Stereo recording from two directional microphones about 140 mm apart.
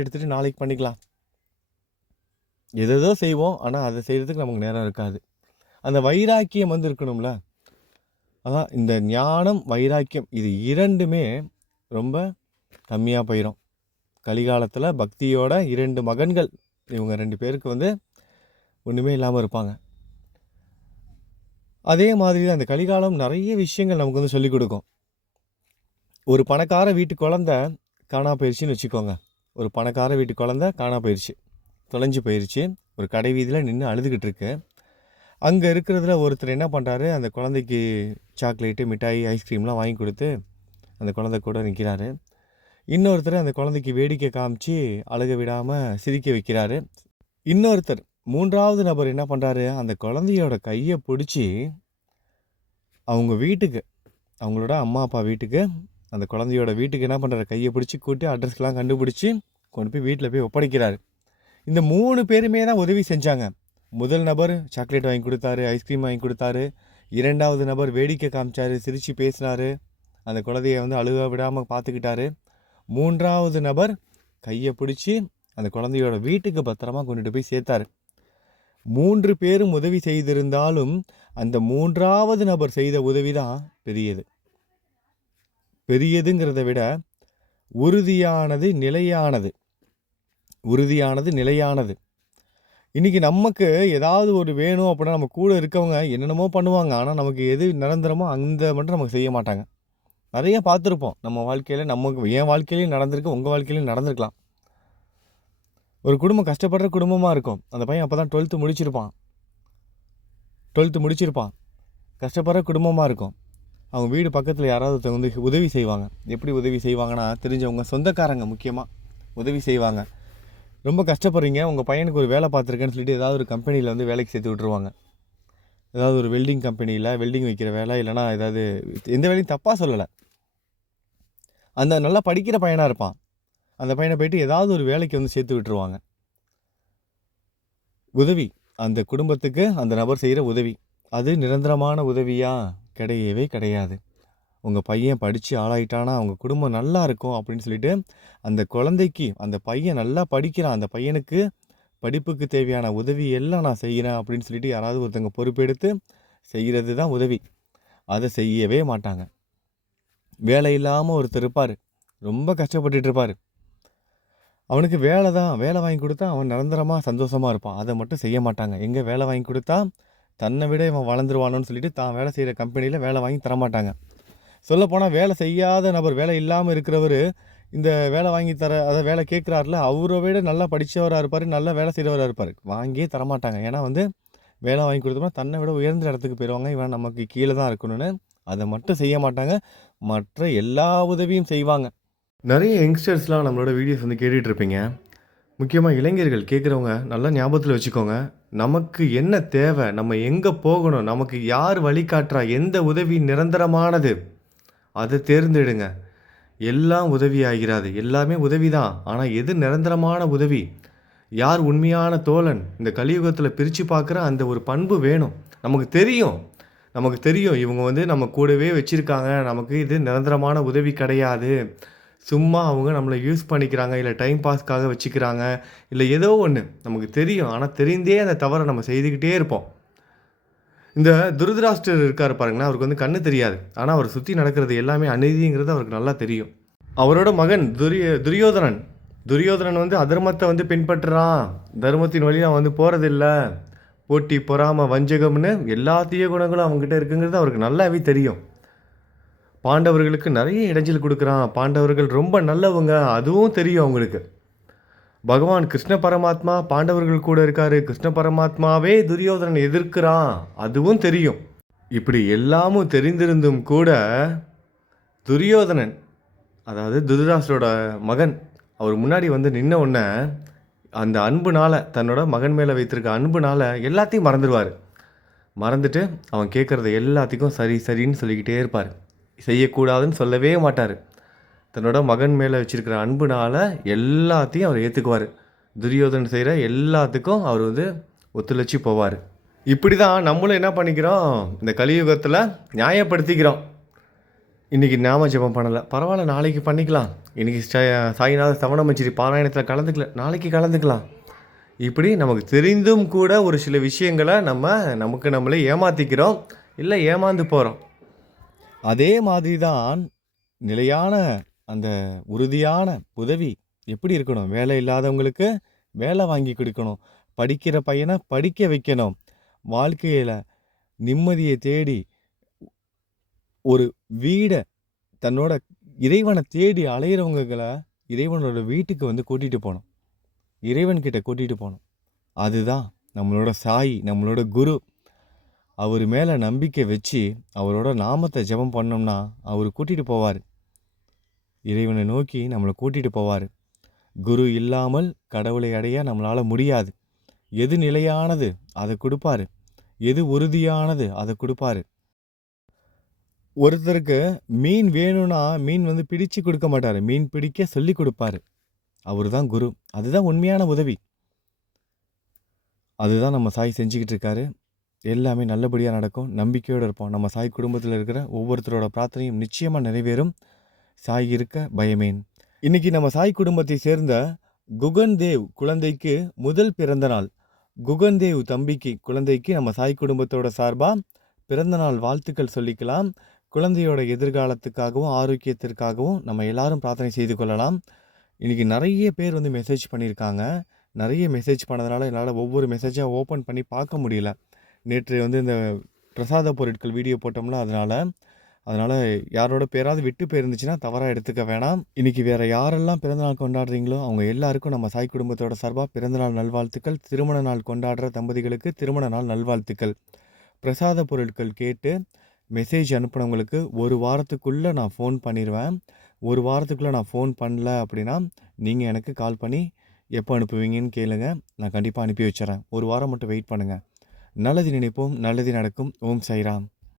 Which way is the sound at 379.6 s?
55° left (ahead or behind).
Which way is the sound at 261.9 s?
15° left (ahead or behind).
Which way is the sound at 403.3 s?
55° left (ahead or behind).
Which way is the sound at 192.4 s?
20° left (ahead or behind).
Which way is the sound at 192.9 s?
Centre (ahead or behind).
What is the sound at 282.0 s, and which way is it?
Speech, 5° left (ahead or behind).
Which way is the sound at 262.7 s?
Centre (ahead or behind).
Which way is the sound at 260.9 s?
Centre (ahead or behind).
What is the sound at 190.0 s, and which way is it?
Speech, 50° left (ahead or behind).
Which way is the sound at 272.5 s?
Centre (ahead or behind).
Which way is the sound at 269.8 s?
5° right (ahead or behind).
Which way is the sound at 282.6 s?
10° right (ahead or behind).